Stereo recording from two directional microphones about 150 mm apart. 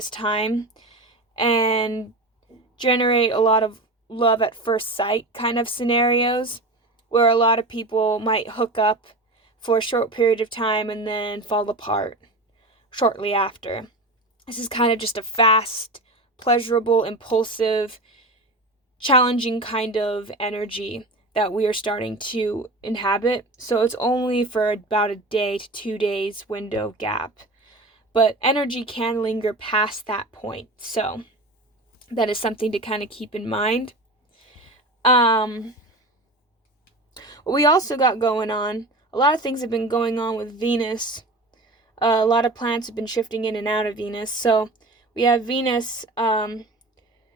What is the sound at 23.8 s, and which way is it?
Speech, 30° left (ahead or behind).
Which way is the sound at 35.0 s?
35° left (ahead or behind).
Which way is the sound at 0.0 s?
35° left (ahead or behind).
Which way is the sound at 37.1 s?
25° left (ahead or behind).